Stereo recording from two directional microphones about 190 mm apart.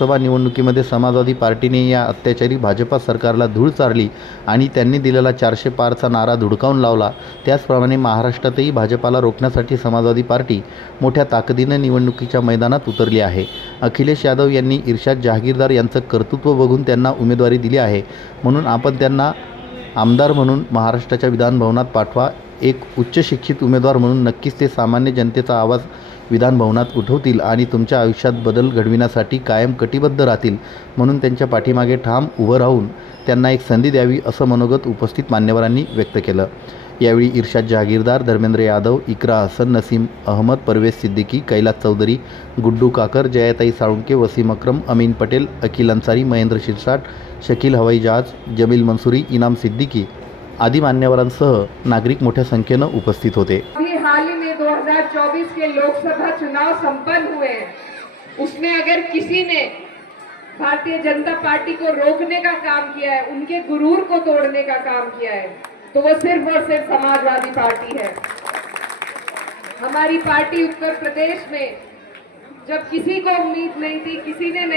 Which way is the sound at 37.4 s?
20° left (ahead or behind).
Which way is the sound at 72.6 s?
50° left (ahead or behind).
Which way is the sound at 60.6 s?
50° left (ahead or behind).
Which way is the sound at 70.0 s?
45° left (ahead or behind).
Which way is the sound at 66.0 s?
50° left (ahead or behind).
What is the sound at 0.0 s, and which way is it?
Speech, 25° left (ahead or behind).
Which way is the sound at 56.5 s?
55° left (ahead or behind).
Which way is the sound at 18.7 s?
20° left (ahead or behind).